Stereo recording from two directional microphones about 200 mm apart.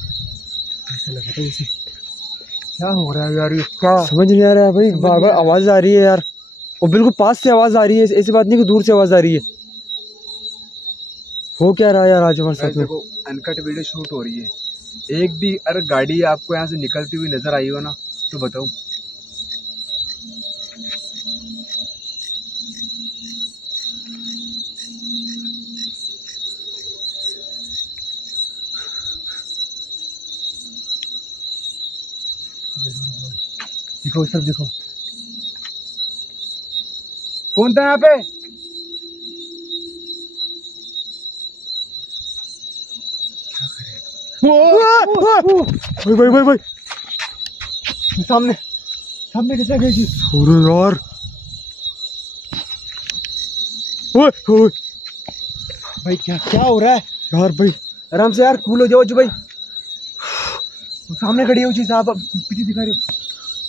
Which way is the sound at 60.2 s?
15° left (ahead or behind).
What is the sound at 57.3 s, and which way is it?
Speech, 20° left (ahead or behind).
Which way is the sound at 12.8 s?
Centre (ahead or behind).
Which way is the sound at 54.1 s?
10° left (ahead or behind).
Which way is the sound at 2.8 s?
15° left (ahead or behind).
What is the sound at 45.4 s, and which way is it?
Speech, 10° right (ahead or behind).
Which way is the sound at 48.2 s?
20° left (ahead or behind).